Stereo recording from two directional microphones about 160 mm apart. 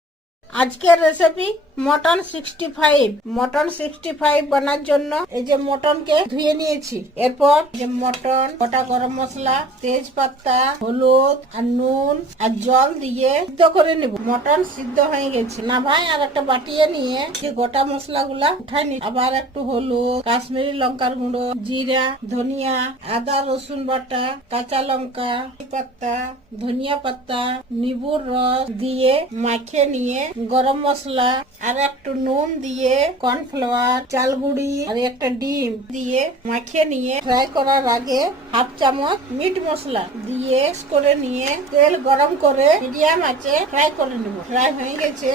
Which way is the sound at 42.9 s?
55° right (ahead or behind).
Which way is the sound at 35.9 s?
50° right (ahead or behind).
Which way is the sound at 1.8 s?
5° left (ahead or behind).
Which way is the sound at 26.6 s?
35° right (ahead or behind).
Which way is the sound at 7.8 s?
45° right (ahead or behind).